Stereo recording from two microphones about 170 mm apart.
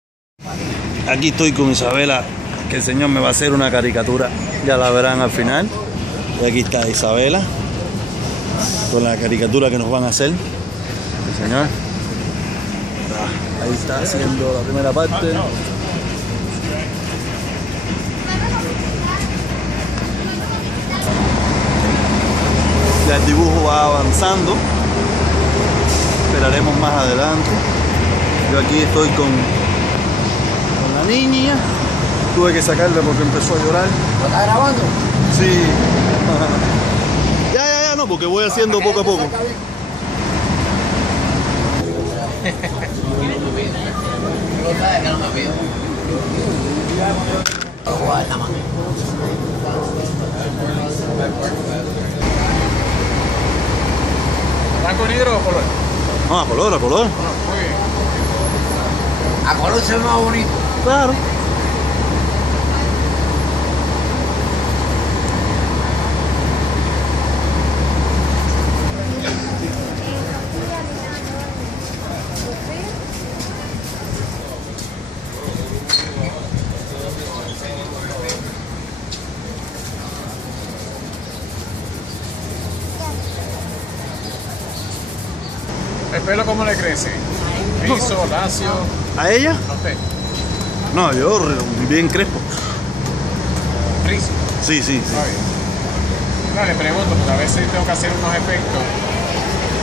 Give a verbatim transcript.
Aquí estoy con Isabela, que el señor me va a hacer una caricatura, ya la verán al final. Y aquí está Isabela, con la caricatura que nos van a hacer. El señor, ahí está haciendo la primera parte. Ya el dibujo va avanzando, esperaremos más adelante. Yo aquí estoy con, con la niña, tuve que sacarla porque empezó a llorar. ¿Lo estás grabando? Sí. Ya, ya, ya, no, porque voy haciendo poco a poco. ¿Blanco, negro o color? No, a color, a color. A color se ve más bonito. Claro. ¿El pelo cómo le crece? ¿Liso, lacio? ¿A ella? ¿A usted? No, yo bien crespo. ¿Rizo? Sí, sí, sí. No, le pregunto, porque a veces tengo que hacer unos efectos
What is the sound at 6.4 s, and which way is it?
Speech, 45° right (ahead or behind).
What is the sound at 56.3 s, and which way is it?
Speech, 5° right (ahead or behind).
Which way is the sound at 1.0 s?
Centre (ahead or behind).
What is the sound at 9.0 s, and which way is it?
Speech, 50° right (ahead or behind).